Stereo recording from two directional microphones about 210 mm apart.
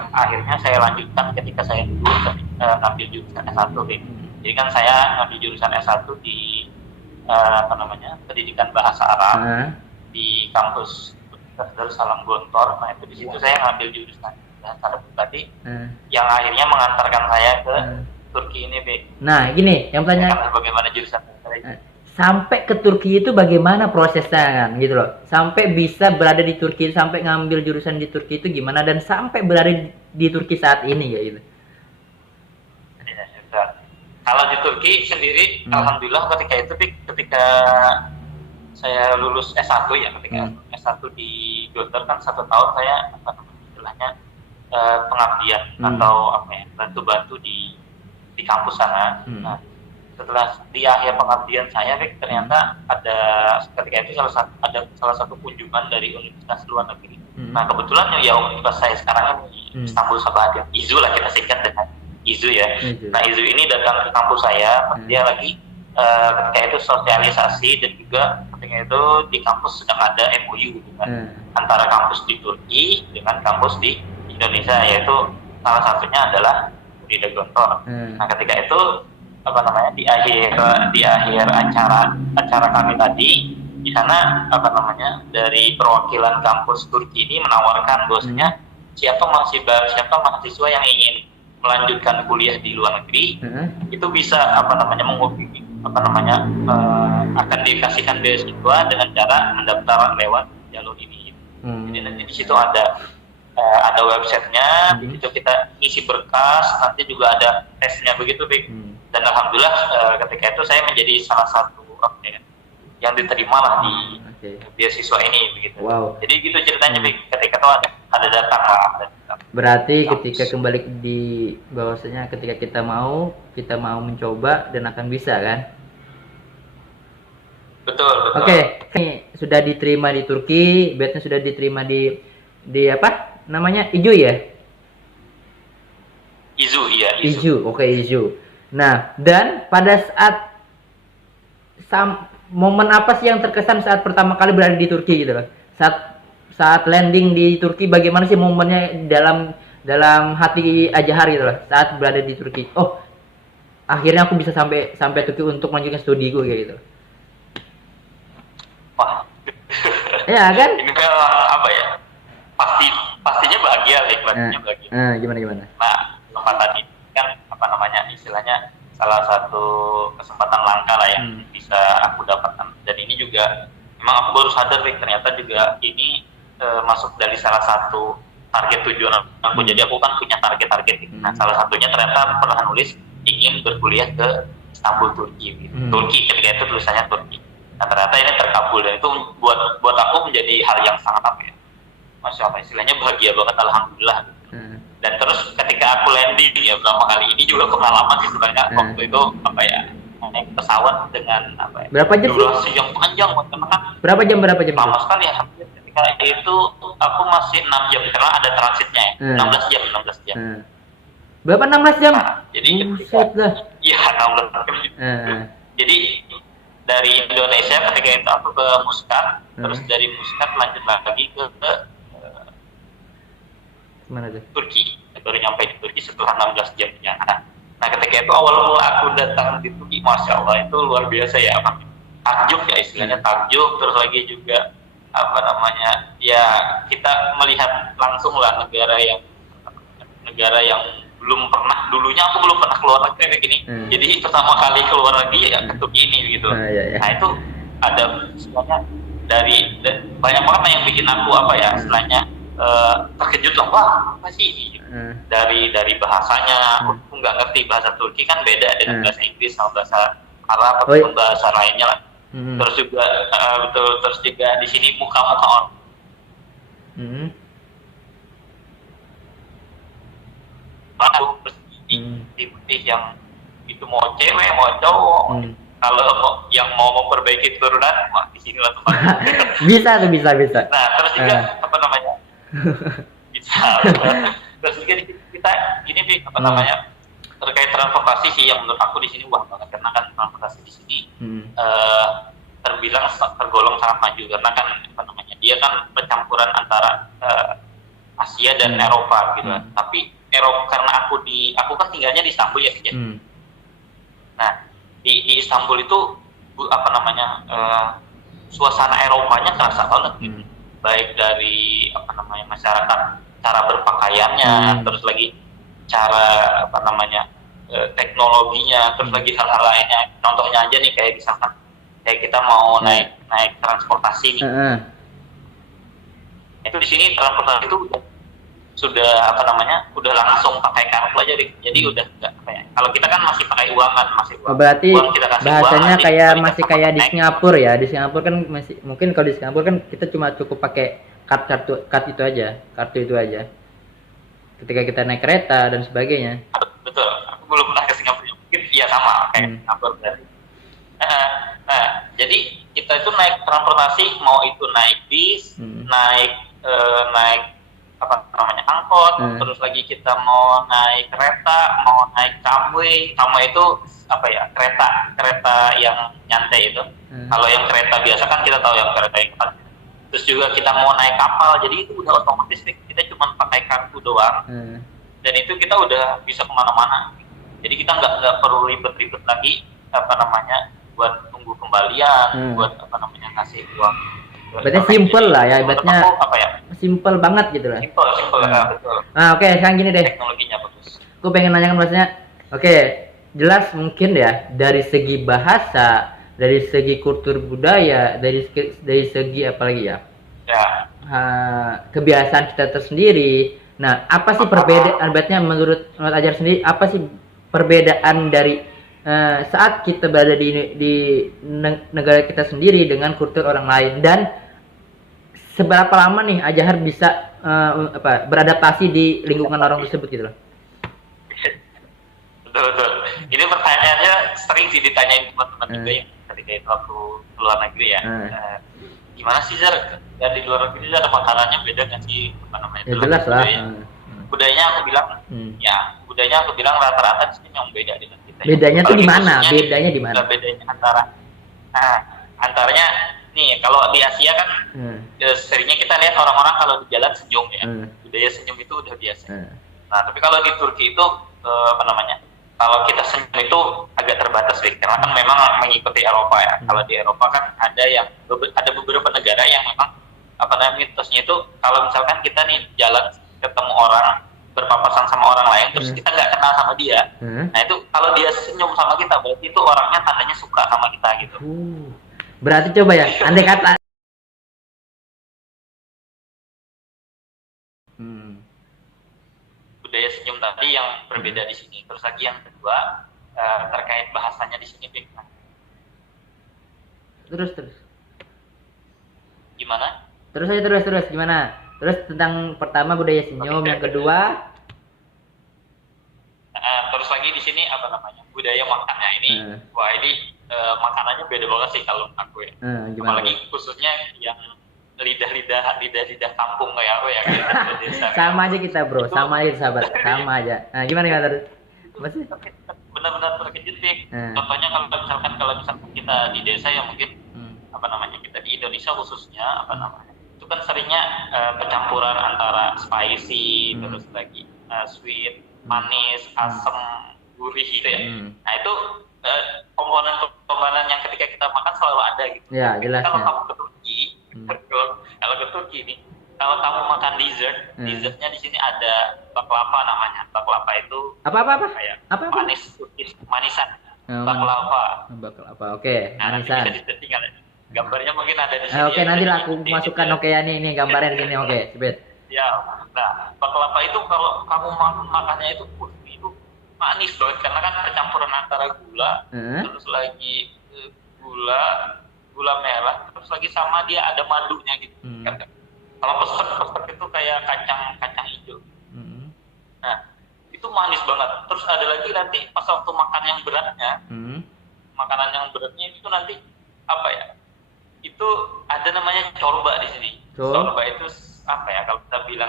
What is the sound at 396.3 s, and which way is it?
Speech, 10° right (ahead or behind).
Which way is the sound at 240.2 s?
25° right (ahead or behind).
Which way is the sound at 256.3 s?
25° right (ahead or behind).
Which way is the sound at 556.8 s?
25° right (ahead or behind).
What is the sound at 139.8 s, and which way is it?
Speech, 15° right (ahead or behind).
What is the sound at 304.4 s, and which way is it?
A man's voice, 25° right (ahead or behind).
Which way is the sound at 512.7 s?
25° right (ahead or behind).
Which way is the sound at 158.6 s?
25° right (ahead or behind).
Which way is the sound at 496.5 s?
25° right (ahead or behind).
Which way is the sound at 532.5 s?
15° right (ahead or behind).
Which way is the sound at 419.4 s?
10° right (ahead or behind).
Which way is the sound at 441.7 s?
20° right (ahead or behind).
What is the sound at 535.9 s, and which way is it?
A man's voice, 25° right (ahead or behind).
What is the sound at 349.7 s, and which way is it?
A man's voice, 25° right (ahead or behind).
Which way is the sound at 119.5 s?
15° right (ahead or behind).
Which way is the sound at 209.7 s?
25° right (ahead or behind).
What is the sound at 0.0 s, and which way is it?
Speech, 25° right (ahead or behind).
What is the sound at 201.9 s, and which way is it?
A man's voice, 15° right (ahead or behind).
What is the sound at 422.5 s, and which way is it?
A man's voice, 25° right (ahead or behind).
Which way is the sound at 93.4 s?
10° right (ahead or behind).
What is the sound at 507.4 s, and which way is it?
A man's voice, 15° right (ahead or behind).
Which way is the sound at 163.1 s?
25° right (ahead or behind).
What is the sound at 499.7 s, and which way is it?
A man's voice, 25° right (ahead or behind).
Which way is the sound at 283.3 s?
25° right (ahead or behind).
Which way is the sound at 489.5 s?
25° right (ahead or behind).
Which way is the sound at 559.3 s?
15° right (ahead or behind).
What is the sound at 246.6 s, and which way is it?
A man's voice, 15° right (ahead or behind).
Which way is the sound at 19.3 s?
10° right (ahead or behind).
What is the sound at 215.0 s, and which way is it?
A man's voice, 15° right (ahead or behind).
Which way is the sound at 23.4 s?
10° right (ahead or behind).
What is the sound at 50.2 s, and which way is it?
A man's voice, 25° right (ahead or behind).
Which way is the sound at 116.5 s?
25° right (ahead or behind).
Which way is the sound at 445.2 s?
25° right (ahead or behind).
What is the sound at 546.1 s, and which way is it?
A man's voice, 25° right (ahead or behind).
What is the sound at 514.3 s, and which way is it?
Telephone, 25° right (ahead or behind).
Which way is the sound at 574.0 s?
15° right (ahead or behind).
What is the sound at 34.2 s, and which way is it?
A man's voice, 25° right (ahead or behind).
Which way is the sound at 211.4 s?
15° right (ahead or behind).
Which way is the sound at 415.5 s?
15° right (ahead or behind).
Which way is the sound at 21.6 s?
10° right (ahead or behind).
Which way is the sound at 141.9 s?
15° right (ahead or behind).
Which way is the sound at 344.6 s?
15° right (ahead or behind).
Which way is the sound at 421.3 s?
25° right (ahead or behind).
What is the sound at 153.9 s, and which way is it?
Speech, 15° right (ahead or behind).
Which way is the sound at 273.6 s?
25° right (ahead or behind).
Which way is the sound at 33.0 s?
25° right (ahead or behind).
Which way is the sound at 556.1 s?
25° right (ahead or behind).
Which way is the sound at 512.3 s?
25° right (ahead or behind).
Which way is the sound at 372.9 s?
25° right (ahead or behind).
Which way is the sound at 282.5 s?
15° right (ahead or behind).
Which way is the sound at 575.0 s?
25° right (ahead or behind).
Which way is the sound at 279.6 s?
15° right (ahead or behind).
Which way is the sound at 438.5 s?
15° right (ahead or behind).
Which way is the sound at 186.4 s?
25° right (ahead or behind).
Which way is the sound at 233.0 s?
25° right (ahead or behind).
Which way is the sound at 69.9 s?
25° right (ahead or behind).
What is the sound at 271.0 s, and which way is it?
Telephone, 25° right (ahead or behind).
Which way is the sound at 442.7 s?
25° right (ahead or behind).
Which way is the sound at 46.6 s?
25° right (ahead or behind).